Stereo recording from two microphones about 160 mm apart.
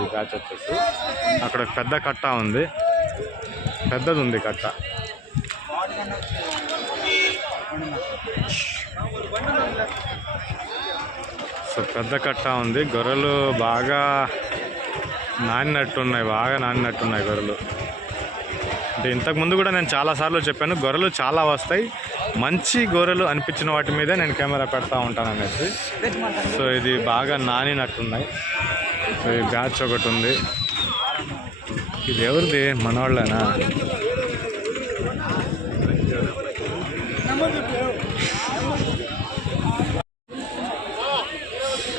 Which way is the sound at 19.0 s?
5° left (ahead or behind).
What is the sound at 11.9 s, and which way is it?
A man's voice, 5° left (ahead or behind).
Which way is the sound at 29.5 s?
20° left (ahead or behind).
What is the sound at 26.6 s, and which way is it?
Speech, 5° left (ahead or behind).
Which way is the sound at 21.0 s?
5° left (ahead or behind).